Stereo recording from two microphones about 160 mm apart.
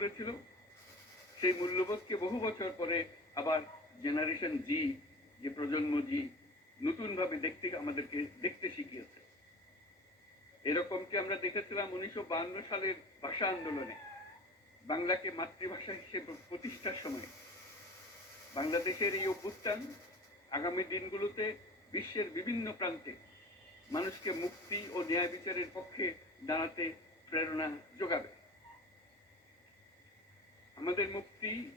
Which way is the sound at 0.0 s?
25° left (ahead or behind).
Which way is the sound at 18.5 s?
25° left (ahead or behind).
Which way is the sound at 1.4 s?
25° left (ahead or behind).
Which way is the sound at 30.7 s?
25° left (ahead or behind).